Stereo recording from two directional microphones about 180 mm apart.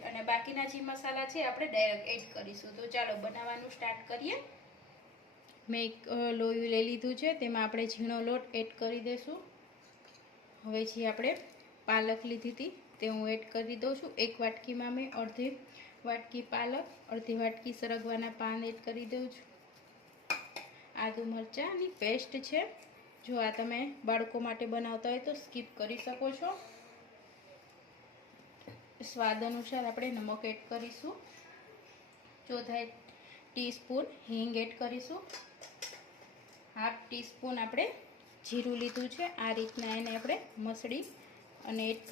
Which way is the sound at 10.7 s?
55° left (ahead or behind).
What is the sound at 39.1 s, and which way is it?
Speech, 45° left (ahead or behind).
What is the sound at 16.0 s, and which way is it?
A woman's voice, 60° left (ahead or behind).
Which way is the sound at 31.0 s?
55° left (ahead or behind).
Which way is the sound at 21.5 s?
55° left (ahead or behind).